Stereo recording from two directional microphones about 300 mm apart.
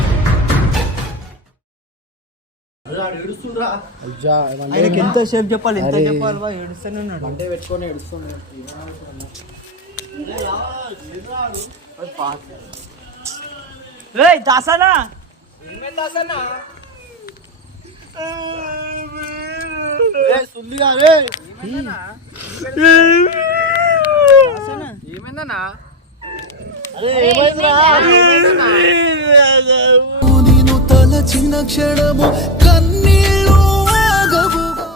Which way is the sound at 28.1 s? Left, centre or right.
Right.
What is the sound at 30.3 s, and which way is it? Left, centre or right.
Music, centre.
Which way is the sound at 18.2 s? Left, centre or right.
Centre.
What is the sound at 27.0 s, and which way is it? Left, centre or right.
Speech, centre.